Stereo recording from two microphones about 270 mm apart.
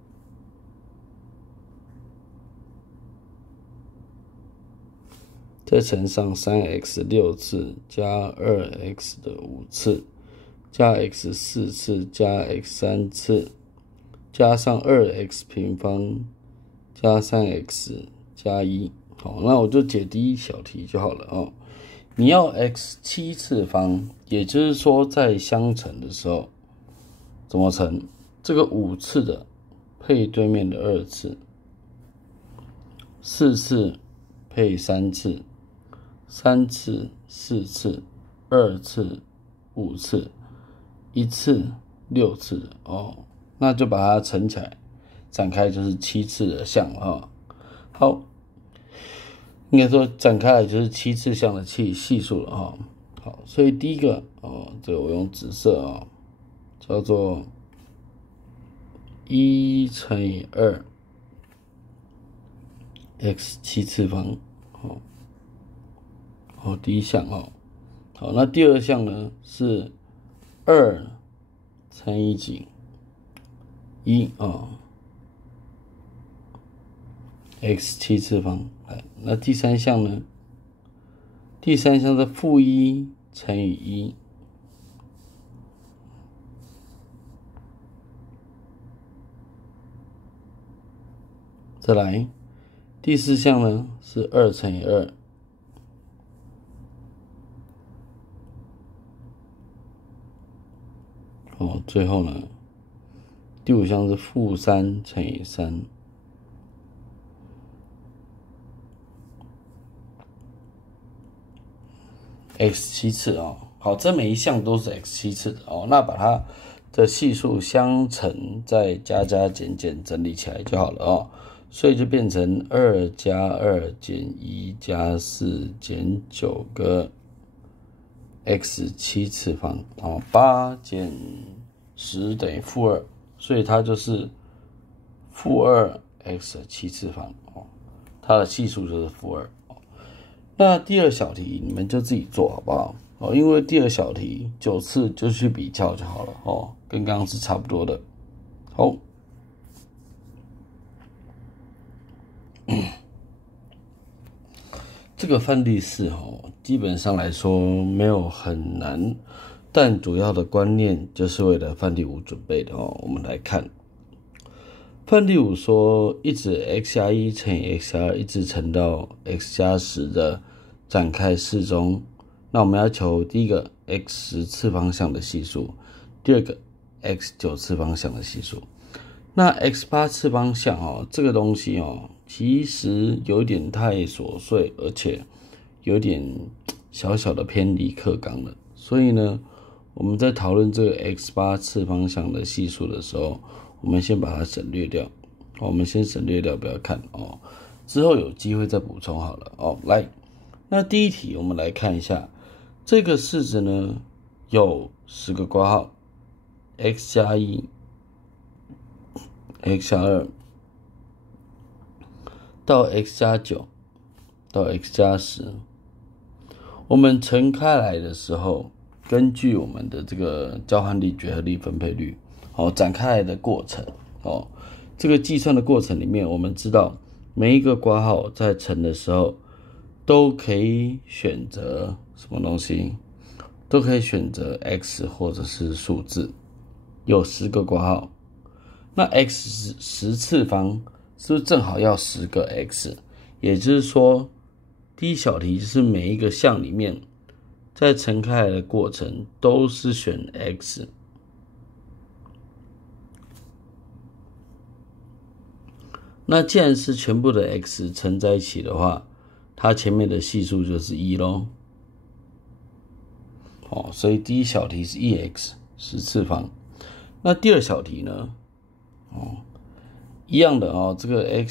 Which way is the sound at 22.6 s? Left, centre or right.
Centre.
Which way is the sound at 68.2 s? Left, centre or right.
Left.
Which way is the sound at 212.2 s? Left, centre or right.
Left.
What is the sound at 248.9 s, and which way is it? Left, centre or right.
Speech, left.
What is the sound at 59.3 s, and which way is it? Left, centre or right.
Speech, centre.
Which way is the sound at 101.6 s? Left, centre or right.
Left.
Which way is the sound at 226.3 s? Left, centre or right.
Centre.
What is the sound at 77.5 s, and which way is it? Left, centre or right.
Speech, left.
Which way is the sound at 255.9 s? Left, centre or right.
Left.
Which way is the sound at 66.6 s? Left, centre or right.
Left.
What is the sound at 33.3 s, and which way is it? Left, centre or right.
Speech, left.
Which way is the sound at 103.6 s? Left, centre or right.
Left.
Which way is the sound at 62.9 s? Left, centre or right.
Left.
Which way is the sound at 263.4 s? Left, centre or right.
Centre.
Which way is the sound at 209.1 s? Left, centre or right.
Left.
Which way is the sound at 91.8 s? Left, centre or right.
Left.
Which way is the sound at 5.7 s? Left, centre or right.
Left.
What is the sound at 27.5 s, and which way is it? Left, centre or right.
Speech, left.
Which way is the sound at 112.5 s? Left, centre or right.
Centre.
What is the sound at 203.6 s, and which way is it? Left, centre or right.
Speech, left.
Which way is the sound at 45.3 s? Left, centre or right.
Left.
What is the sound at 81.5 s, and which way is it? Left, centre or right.
Speech, left.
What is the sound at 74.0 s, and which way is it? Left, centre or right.
Speech, left.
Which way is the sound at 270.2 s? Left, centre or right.
Left.